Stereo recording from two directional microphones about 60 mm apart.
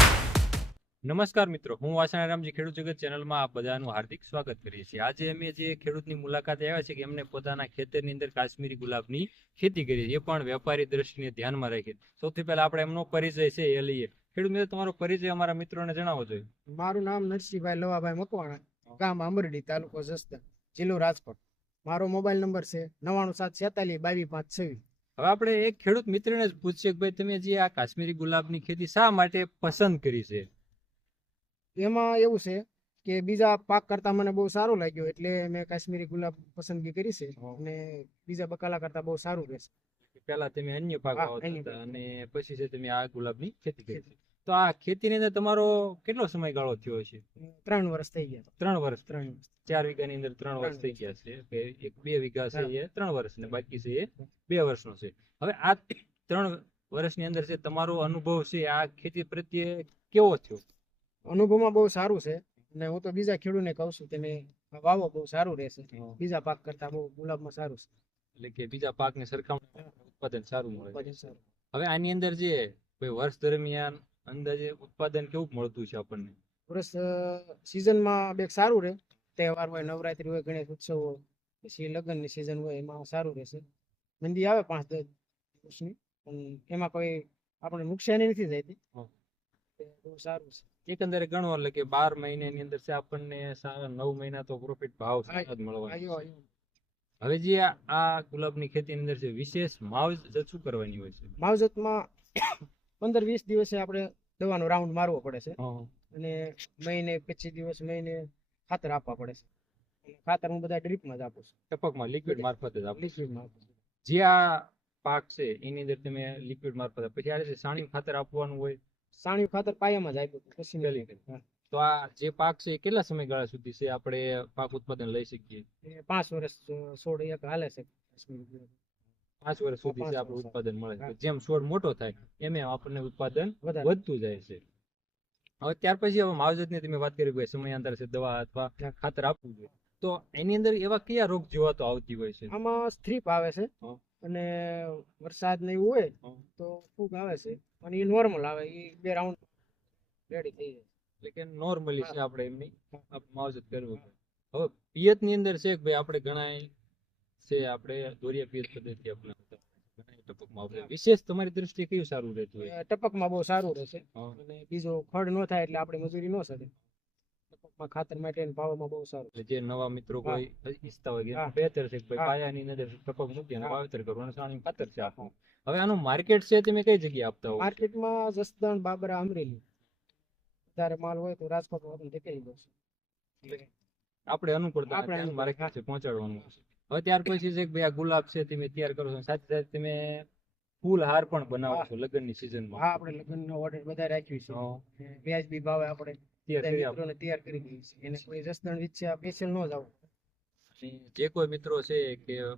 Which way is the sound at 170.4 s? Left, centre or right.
Right.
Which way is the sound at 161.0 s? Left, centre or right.
Right.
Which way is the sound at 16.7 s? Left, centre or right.
Left.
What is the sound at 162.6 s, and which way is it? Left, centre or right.
Speech, left.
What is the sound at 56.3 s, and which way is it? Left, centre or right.
A man's voice, right.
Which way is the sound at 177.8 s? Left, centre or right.
Left.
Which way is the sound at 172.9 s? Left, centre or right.
Right.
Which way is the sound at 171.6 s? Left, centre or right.
Right.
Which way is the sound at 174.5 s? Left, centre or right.
Right.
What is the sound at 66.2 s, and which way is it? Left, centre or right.
Speech, left.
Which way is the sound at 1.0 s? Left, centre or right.
Right.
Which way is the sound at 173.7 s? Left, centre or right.
Right.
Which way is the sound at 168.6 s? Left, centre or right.
Left.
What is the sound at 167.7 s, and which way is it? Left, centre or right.
Speech, left.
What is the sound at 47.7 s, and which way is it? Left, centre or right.
Speech, left.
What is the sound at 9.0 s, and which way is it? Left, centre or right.
Speech, right.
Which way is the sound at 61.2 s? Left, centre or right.
Left.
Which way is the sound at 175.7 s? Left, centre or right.
Right.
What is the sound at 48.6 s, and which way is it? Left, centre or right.
A man's voice, right.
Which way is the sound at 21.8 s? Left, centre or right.
Left.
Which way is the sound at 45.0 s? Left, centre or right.
Right.